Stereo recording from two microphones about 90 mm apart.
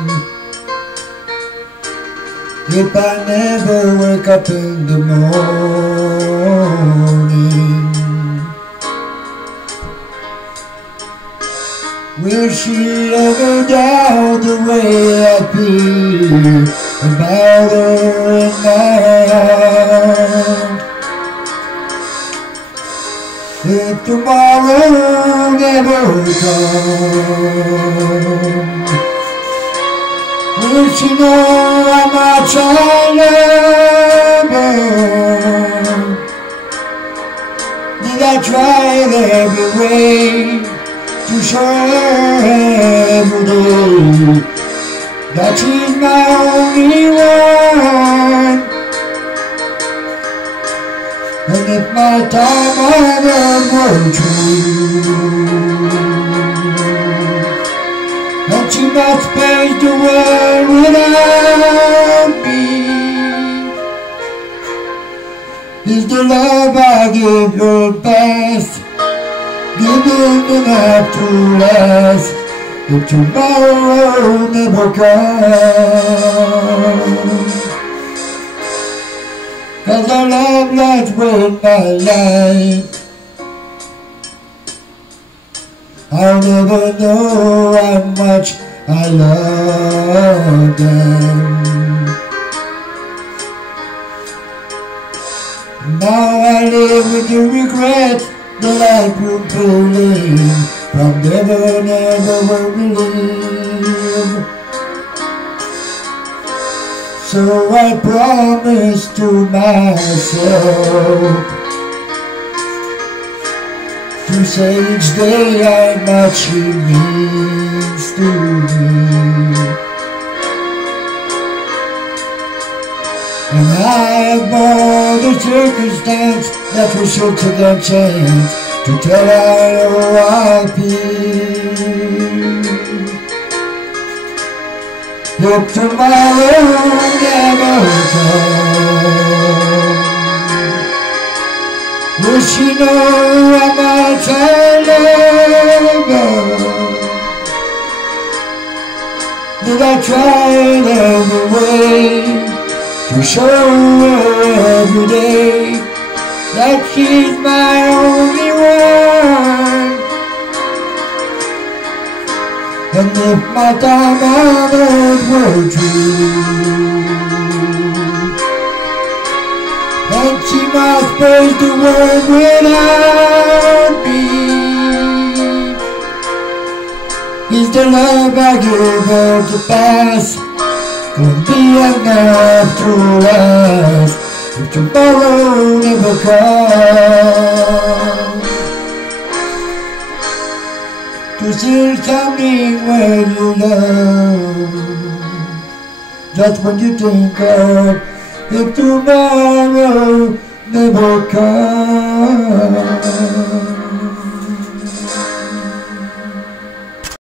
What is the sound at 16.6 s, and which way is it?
Music, 50° left (ahead or behind).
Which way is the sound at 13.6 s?
5° left (ahead or behind).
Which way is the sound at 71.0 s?
45° left (ahead or behind).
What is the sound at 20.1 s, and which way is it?
Music, 50° left (ahead or behind).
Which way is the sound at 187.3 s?
50° left (ahead or behind).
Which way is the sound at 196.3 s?
Centre (ahead or behind).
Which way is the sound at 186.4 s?
5° left (ahead or behind).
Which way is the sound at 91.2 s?
50° left (ahead or behind).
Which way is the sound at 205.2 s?
50° left (ahead or behind).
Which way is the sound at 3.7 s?
5° left (ahead or behind).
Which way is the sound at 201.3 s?
Centre (ahead or behind).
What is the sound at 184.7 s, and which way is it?
Music, 5° left (ahead or behind).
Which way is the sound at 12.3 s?
5° left (ahead or behind).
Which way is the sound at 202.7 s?
50° left (ahead or behind).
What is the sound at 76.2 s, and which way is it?
Music, 45° left (ahead or behind).